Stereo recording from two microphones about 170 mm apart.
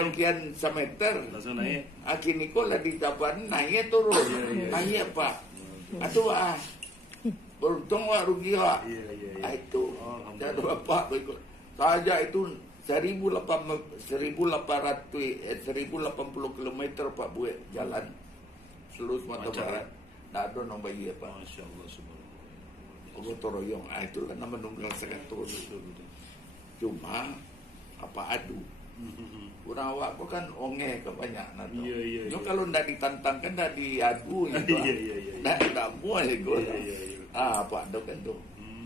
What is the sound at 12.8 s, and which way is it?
A man's voice, 20° left (ahead or behind).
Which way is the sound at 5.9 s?
30° left (ahead or behind).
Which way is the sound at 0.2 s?
20° left (ahead or behind).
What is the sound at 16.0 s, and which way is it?
A man's voice, 20° left (ahead or behind).